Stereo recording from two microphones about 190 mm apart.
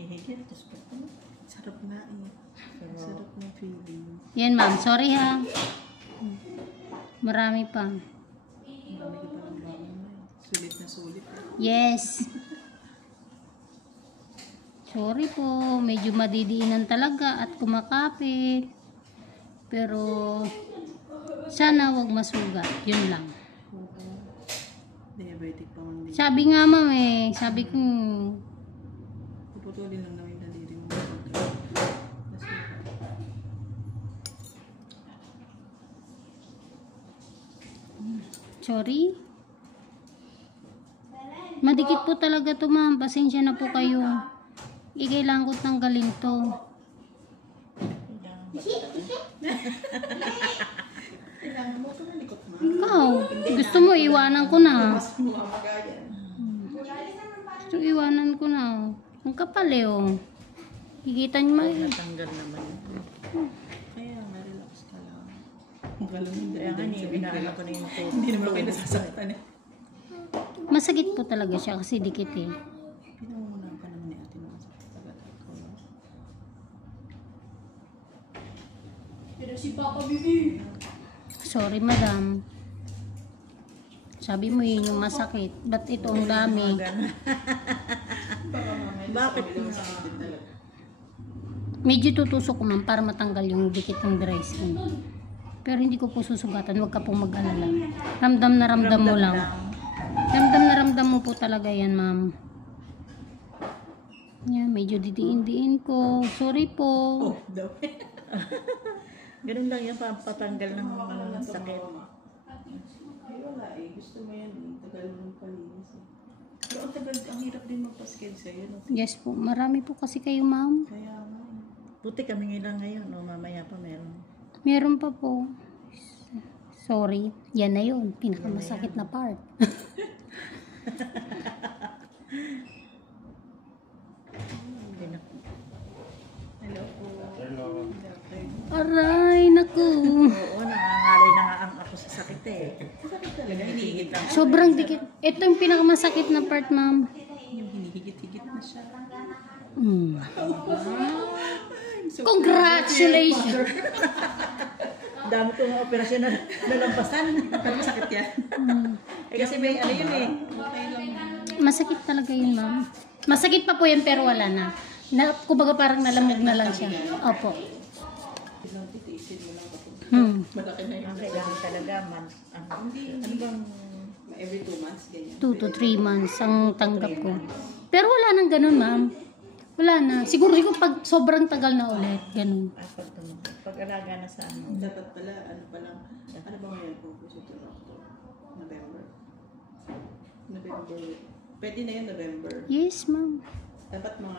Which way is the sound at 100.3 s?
65° left (ahead or behind).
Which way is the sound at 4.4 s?
70° left (ahead or behind).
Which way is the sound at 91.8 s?
65° left (ahead or behind).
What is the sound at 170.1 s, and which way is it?
Speech, 65° left (ahead or behind).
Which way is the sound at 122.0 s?
45° right (ahead or behind).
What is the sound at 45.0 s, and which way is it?
A woman's voice, 65° left (ahead or behind).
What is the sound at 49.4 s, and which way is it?
Speech, 50° right (ahead or behind).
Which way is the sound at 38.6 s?
65° left (ahead or behind).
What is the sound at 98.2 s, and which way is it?
A woman's voice, 60° left (ahead or behind).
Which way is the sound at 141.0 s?
50° right (ahead or behind).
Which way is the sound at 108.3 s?
45° right (ahead or behind).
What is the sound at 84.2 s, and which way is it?
A woman's voice, 60° left (ahead or behind).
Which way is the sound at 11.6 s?
65° left (ahead or behind).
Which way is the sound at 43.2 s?
65° left (ahead or behind).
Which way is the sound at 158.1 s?
55° right (ahead or behind).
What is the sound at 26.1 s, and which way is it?
A woman's voice, 65° left (ahead or behind).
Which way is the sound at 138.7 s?
55° left (ahead or behind).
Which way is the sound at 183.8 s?
55° right (ahead or behind).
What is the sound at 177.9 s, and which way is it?
A woman's voice, 60° left (ahead or behind).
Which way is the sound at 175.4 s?
70° left (ahead or behind).